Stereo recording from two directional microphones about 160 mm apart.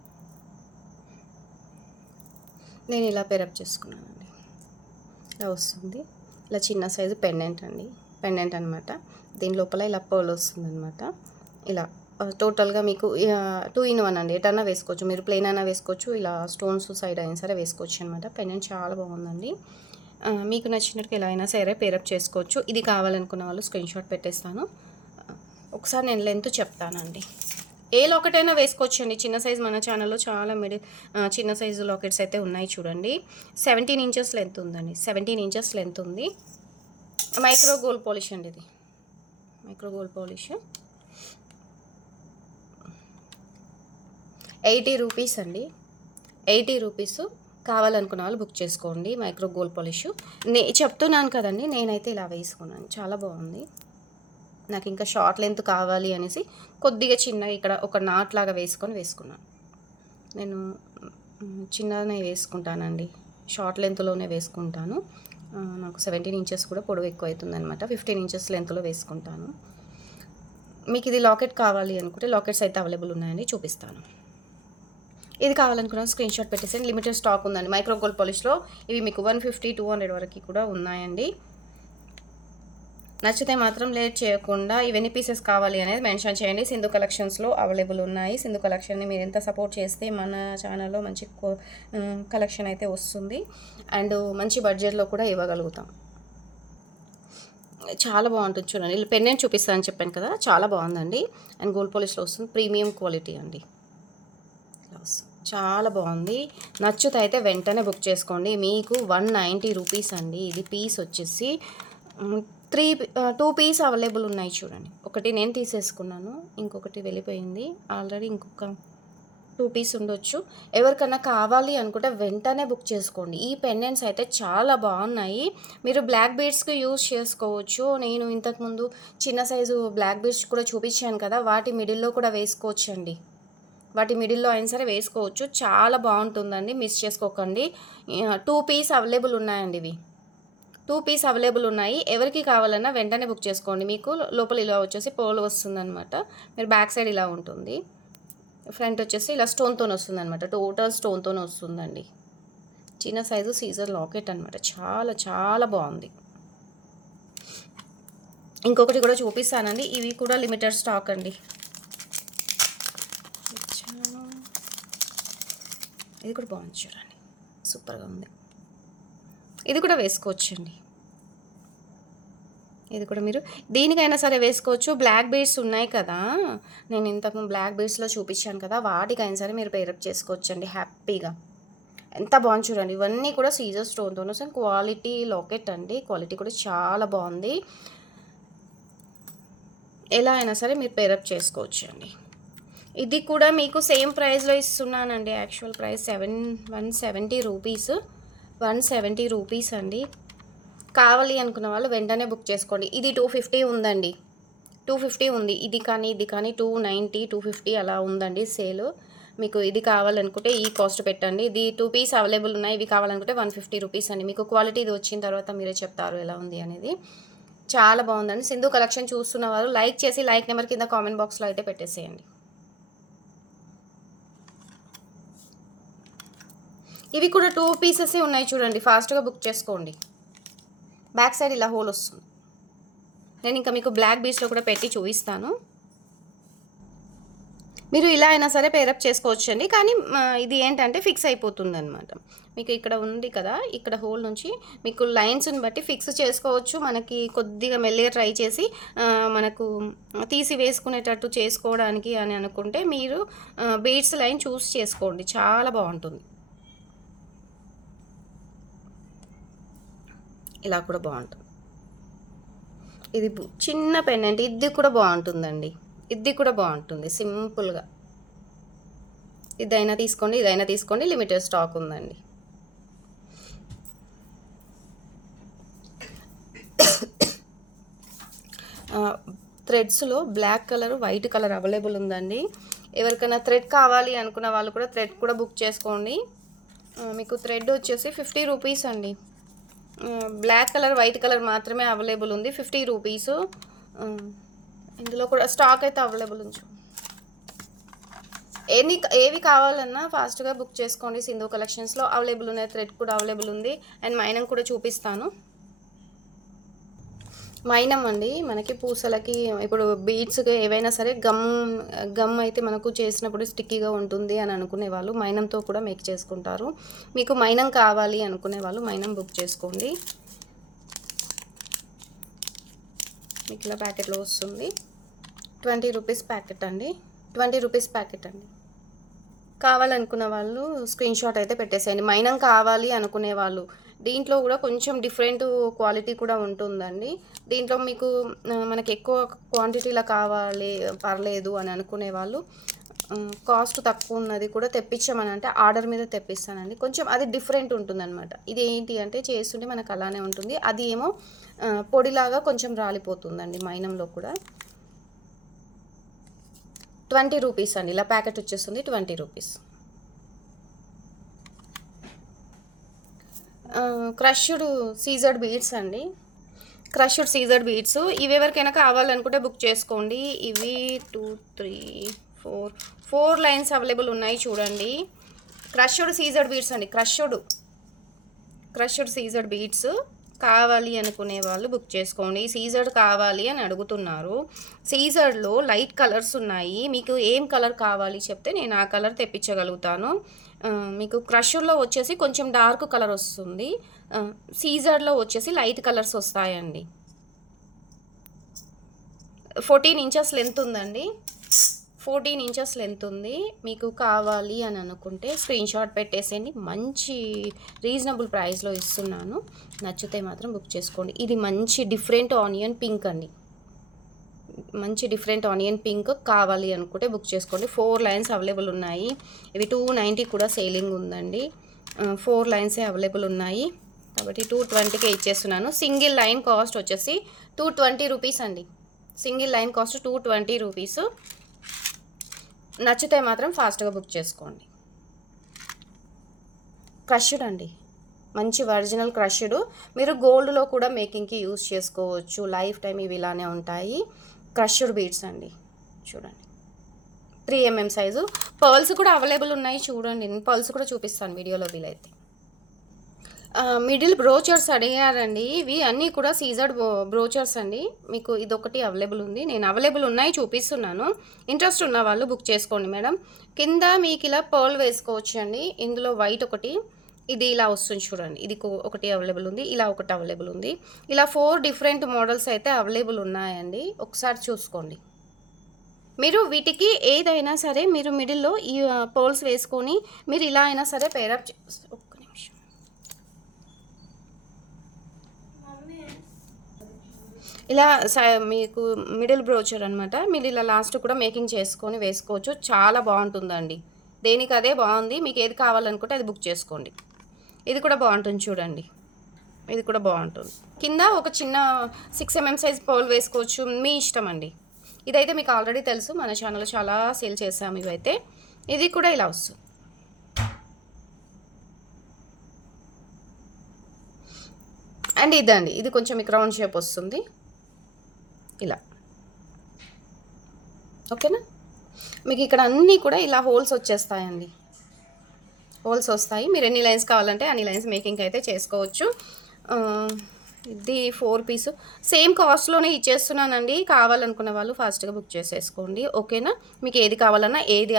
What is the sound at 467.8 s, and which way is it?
Speech, 35° right (ahead or behind).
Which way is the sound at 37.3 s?
40° right (ahead or behind).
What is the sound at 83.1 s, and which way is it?
A woman's voice, 30° right (ahead or behind).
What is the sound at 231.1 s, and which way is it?
A woman's voice, 20° right (ahead or behind).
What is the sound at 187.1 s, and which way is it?
Speech, 25° right (ahead or behind).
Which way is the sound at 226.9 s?
25° right (ahead or behind).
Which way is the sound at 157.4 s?
35° right (ahead or behind).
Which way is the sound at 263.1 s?
15° right (ahead or behind).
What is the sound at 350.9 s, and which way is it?
A woman's voice, 20° right (ahead or behind).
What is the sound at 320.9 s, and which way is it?
Crumpling, 25° right (ahead or behind).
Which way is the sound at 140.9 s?
30° right (ahead or behind).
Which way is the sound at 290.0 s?
40° right (ahead or behind).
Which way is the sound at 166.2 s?
35° right (ahead or behind).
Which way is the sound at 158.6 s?
40° right (ahead or behind).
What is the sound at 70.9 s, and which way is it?
Speech, 30° right (ahead or behind).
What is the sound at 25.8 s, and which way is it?
A woman's voice, 40° right (ahead or behind).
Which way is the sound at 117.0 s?
30° right (ahead or behind).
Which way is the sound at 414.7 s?
35° right (ahead or behind).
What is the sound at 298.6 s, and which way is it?
A woman's voice, 25° right (ahead or behind).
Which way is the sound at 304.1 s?
45° right (ahead or behind).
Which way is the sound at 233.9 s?
35° right (ahead or behind).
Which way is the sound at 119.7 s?
35° right (ahead or behind).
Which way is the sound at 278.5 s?
40° right (ahead or behind).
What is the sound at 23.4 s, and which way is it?
A woman's voice, 35° right (ahead or behind).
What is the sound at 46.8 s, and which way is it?
Speech, 25° right (ahead or behind).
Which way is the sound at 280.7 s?
35° right (ahead or behind).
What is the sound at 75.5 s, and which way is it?
A woman's voice, 30° right (ahead or behind).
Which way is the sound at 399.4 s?
40° right (ahead or behind).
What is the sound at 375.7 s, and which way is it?
Speech, 55° right (ahead or behind).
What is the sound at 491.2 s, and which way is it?
A woman's voice, 30° right (ahead or behind).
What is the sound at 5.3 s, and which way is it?
Speech, 20° right (ahead or behind).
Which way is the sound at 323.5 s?
30° right (ahead or behind).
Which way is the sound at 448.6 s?
35° right (ahead or behind).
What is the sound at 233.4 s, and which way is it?
A woman's voice, 35° right (ahead or behind).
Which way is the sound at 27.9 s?
30° right (ahead or behind).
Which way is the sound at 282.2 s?
15° right (ahead or behind).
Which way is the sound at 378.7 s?
40° right (ahead or behind).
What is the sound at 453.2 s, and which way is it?
A woman's voice, 30° right (ahead or behind).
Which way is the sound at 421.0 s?
30° right (ahead or behind).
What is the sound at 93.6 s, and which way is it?
Speech, 30° right (ahead or behind).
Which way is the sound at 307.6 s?
30° right (ahead or behind).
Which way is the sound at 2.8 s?
30° right (ahead or behind).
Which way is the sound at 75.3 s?
15° right (ahead or behind).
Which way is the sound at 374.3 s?
40° right (ahead or behind).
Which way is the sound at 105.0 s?
25° right (ahead or behind).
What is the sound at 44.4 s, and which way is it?
A woman's voice, 20° right (ahead or behind).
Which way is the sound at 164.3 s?
5° right (ahead or behind).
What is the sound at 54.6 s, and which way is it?
Speech, 20° right (ahead or behind).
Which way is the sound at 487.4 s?
35° right (ahead or behind).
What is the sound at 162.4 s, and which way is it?
Tearing, 20° right (ahead or behind).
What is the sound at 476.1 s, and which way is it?
Speech, 30° right (ahead or behind).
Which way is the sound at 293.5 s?
20° right (ahead or behind).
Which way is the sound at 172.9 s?
35° right (ahead or behind).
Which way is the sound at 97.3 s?
30° right (ahead or behind).